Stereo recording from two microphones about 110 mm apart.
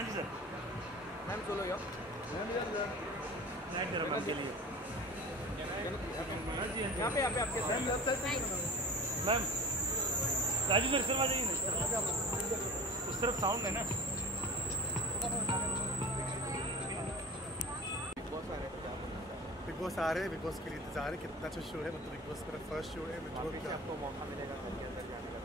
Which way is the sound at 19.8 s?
Centre (ahead or behind).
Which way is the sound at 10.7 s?
50° right (ahead or behind).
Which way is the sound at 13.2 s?
40° right (ahead or behind).